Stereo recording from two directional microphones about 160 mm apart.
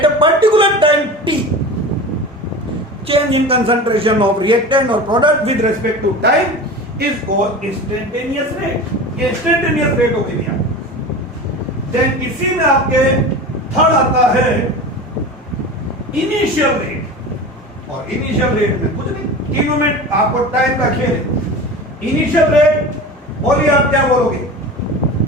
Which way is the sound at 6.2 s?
90° right.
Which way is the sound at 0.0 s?
30° right (ahead or behind).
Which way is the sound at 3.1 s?
35° right (ahead or behind).